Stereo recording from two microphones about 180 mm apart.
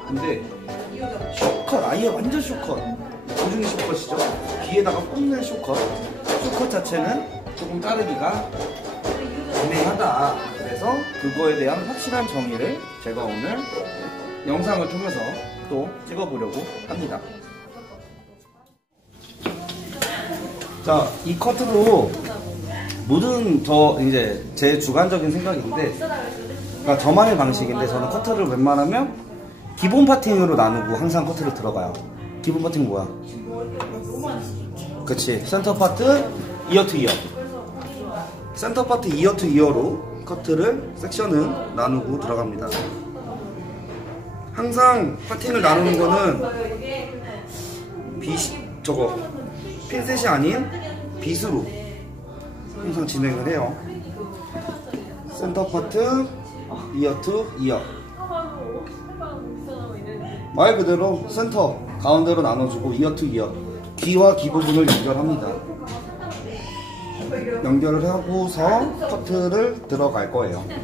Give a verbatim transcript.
근데 쇼컷, 아예 완전 쇼컷, 도중이 쇼컷이죠. 귀에다가 꽂는 쇼컷. 쇼컷 자체는 조금 자르기가 애매하다. 그래서 그거에 대한 확실한 정의를 제가 오늘 영상을 통해서 또 찍어보려고 합니다. 자, 이 커트로 모든 저 이제 제 주관적인 생각인데, 그러니까 저만의 방식인데, 저는 커트를 웬만하면 기본 파팅으로 나누고 항상 커트를 들어가요. 기본 파팅 뭐야? 그치, 센터 파트 이어 투 이어, 센터 파트 이어 투 이어로 커트를 섹션은 나누고 들어갑니다. 항상 파팅을 나누는 거는 비 저거 핀셋이 아닌 빗으로 항상 진행을 해요. 센터 파트 이어 투 이어, 말 그대로 센터 가운데로 나눠주고 이어 투 이어, 귀와 귀 부분을 연결합니다. 연결을 하고서 커트를 들어갈 거예요.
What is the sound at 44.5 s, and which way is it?
A man's voice, centre (ahead or behind).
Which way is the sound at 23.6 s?
15° left (ahead or behind).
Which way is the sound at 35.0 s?
20° left (ahead or behind).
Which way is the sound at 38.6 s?
Centre (ahead or behind).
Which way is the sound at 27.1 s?
15° left (ahead or behind).